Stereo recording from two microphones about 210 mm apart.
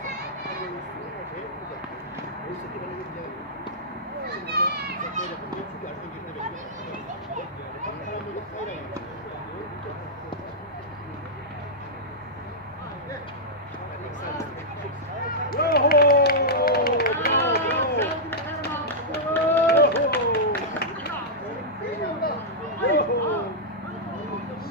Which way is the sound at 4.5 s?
50° right (ahead or behind).